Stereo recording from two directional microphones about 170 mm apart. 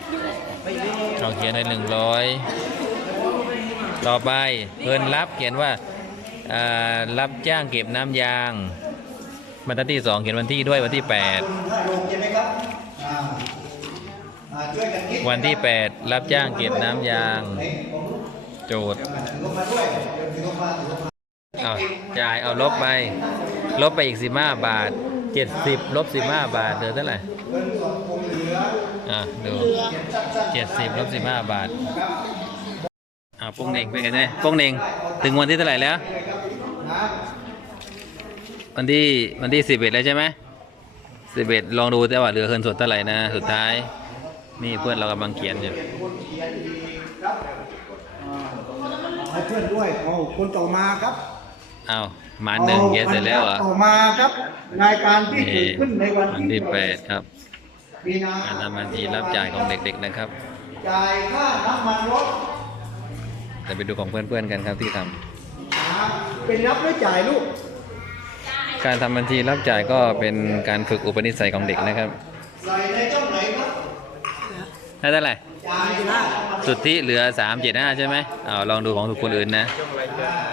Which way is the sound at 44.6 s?
15° right (ahead or behind).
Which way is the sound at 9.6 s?
5° right (ahead or behind).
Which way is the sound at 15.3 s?
5° left (ahead or behind).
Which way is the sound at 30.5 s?
5° left (ahead or behind).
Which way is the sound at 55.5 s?
Centre (ahead or behind).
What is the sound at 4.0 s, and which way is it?
A man's voice, 5° left (ahead or behind).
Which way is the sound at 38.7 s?
Centre (ahead or behind).